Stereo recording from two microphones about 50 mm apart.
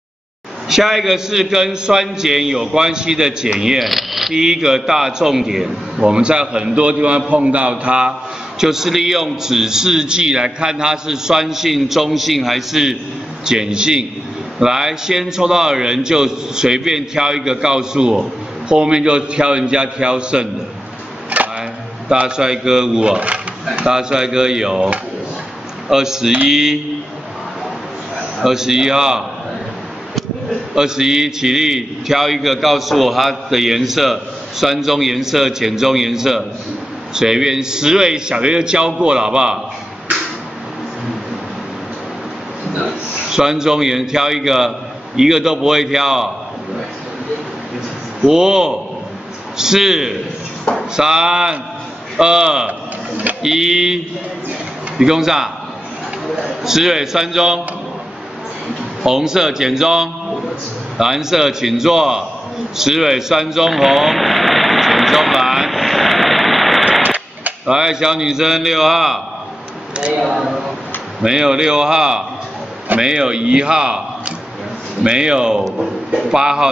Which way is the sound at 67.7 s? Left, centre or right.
Centre.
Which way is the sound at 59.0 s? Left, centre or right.
Centre.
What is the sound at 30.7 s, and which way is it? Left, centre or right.
A man's voice, centre.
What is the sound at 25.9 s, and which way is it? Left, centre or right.
A man's voice, centre.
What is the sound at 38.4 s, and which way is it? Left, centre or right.
A man's voice, centre.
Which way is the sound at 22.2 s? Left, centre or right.
Centre.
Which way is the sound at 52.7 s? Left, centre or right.
Right.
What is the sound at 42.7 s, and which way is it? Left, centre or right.
A man's voice, centre.